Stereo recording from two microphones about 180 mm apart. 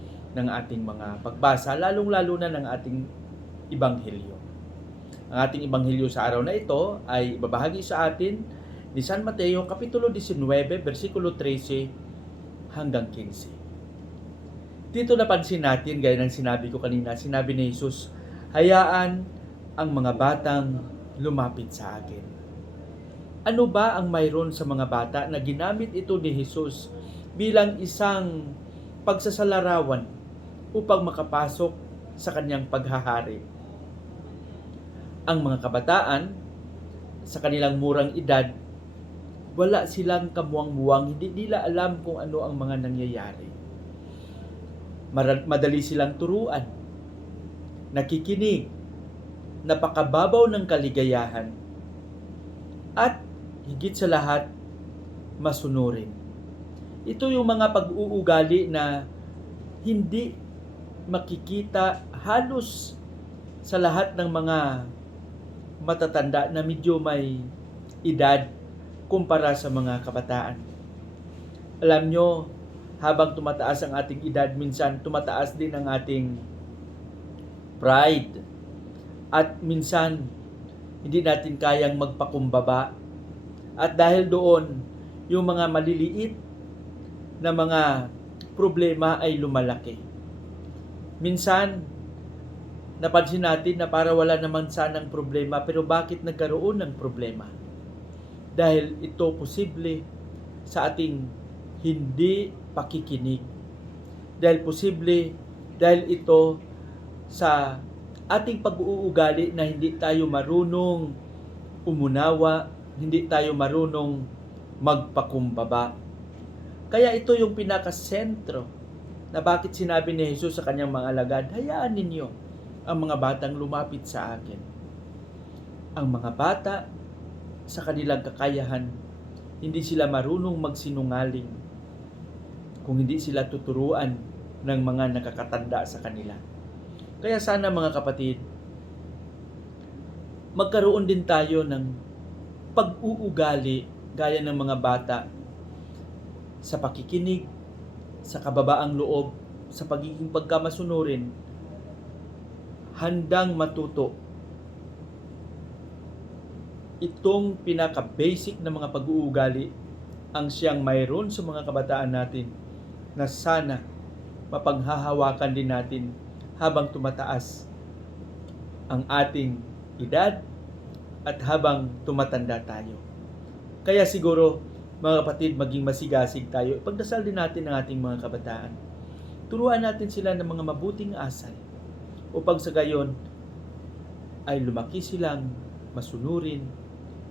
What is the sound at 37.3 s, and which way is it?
A man's voice, 5° left (ahead or behind).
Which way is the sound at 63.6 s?
5° left (ahead or behind).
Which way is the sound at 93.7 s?
5° left (ahead or behind).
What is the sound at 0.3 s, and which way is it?
A man's voice, 5° left (ahead or behind).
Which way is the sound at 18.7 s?
5° left (ahead or behind).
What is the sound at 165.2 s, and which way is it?
Speech, 5° left (ahead or behind).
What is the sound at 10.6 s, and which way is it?
A man's voice, 5° left (ahead or behind).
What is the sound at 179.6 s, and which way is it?
Speech, 5° left (ahead or behind).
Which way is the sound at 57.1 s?
5° left (ahead or behind).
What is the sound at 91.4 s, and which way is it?
A man's voice, 5° left (ahead or behind).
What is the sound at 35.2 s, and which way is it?
A man's voice, 5° left (ahead or behind).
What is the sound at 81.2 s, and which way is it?
A man's voice, 5° left (ahead or behind).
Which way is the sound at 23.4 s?
5° left (ahead or behind).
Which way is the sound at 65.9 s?
Centre (ahead or behind).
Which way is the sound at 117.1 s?
5° left (ahead or behind).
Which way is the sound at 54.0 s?
5° left (ahead or behind).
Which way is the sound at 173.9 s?
5° left (ahead or behind).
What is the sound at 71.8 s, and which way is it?
A man's voice, 5° left (ahead or behind).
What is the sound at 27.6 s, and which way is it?
A man's voice, 30° left (ahead or behind).